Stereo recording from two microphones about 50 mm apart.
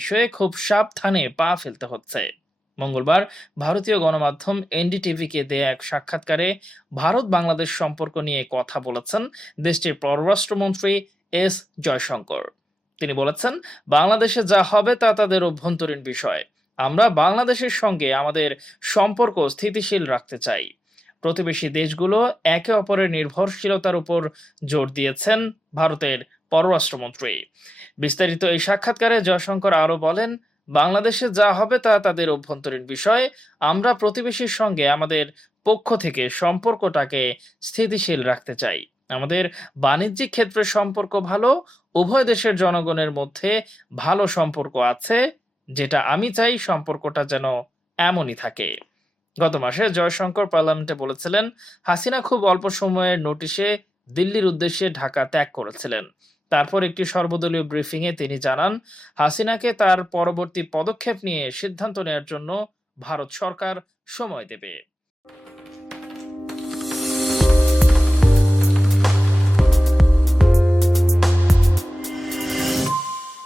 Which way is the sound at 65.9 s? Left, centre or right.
Centre.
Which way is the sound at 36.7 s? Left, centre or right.
Centre.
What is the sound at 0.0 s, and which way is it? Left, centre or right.
Speech, centre.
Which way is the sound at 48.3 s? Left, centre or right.
Left.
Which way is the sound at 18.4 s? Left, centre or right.
Centre.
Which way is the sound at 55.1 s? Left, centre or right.
Centre.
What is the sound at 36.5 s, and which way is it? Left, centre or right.
Speech, centre.